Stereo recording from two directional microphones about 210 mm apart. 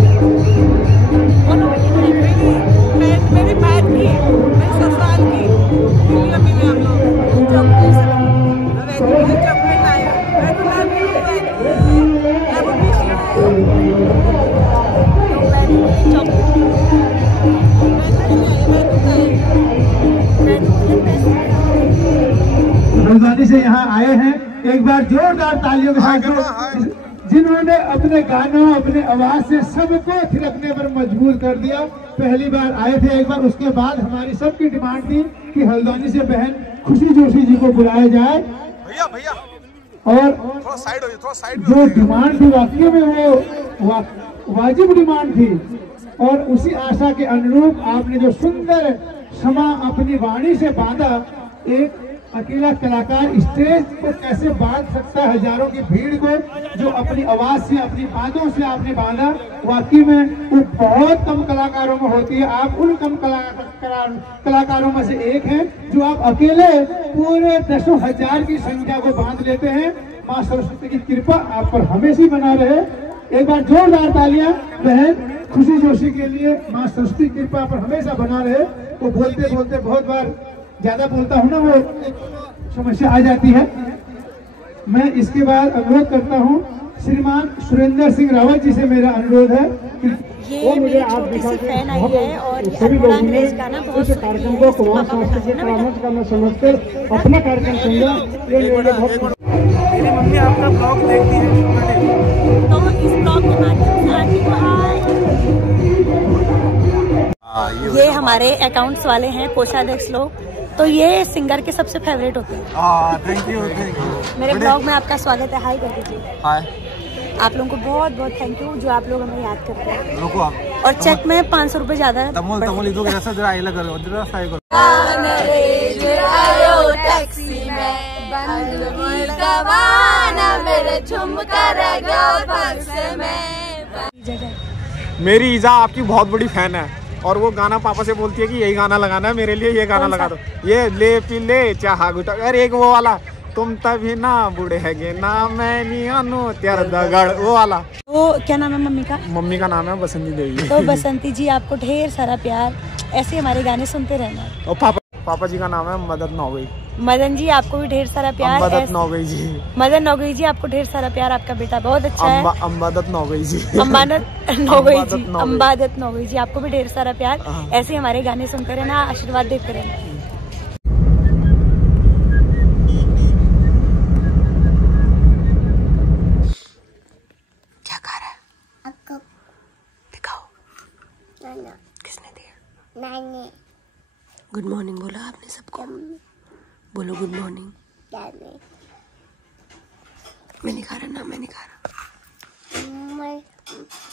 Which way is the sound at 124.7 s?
25° left (ahead or behind).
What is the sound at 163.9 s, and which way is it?
Speech, 5° right (ahead or behind).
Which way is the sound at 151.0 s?
Centre (ahead or behind).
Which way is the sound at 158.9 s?
20° left (ahead or behind).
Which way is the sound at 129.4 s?
Centre (ahead or behind).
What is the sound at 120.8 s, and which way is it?
A woman's voice, 10° right (ahead or behind).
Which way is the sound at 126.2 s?
Centre (ahead or behind).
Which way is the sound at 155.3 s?
15° left (ahead or behind).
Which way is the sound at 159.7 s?
5° right (ahead or behind).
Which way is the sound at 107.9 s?
10° right (ahead or behind).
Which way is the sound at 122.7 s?
10° left (ahead or behind).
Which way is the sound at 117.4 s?
15° right (ahead or behind).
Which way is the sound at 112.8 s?
10° left (ahead or behind).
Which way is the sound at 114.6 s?
10° right (ahead or behind).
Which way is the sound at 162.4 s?
15° left (ahead or behind).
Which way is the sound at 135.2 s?
5° right (ahead or behind).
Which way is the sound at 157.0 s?
5° right (ahead or behind).